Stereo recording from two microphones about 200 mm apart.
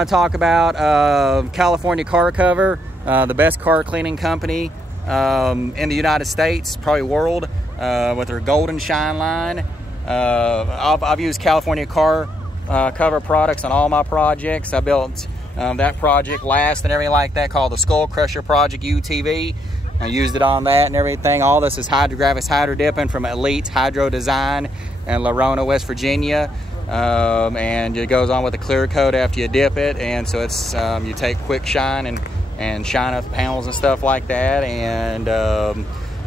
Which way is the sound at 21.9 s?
Centre (ahead or behind).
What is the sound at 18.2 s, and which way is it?
Speech, centre (ahead or behind).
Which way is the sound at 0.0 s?
Centre (ahead or behind).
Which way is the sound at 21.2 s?
15° right (ahead or behind).